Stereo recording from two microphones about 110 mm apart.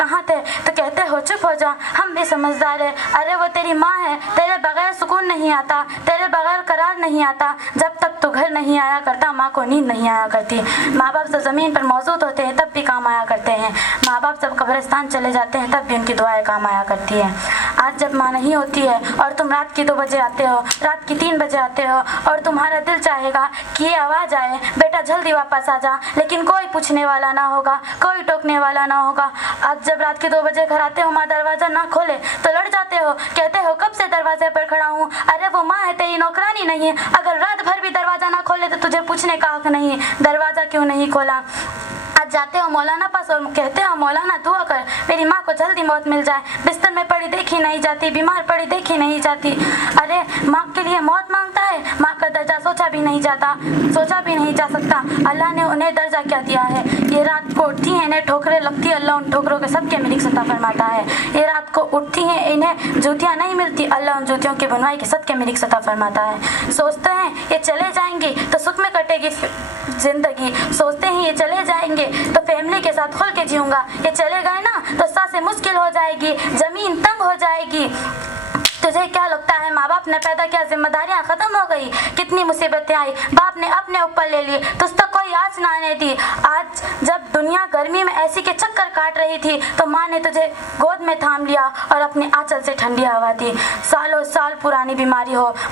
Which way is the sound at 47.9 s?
20° right (ahead or behind).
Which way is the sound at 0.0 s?
25° right (ahead or behind).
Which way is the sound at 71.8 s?
25° right (ahead or behind).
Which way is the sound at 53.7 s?
45° right (ahead or behind).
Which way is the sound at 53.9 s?
25° right (ahead or behind).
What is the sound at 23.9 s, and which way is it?
A woman's voice, 25° right (ahead or behind).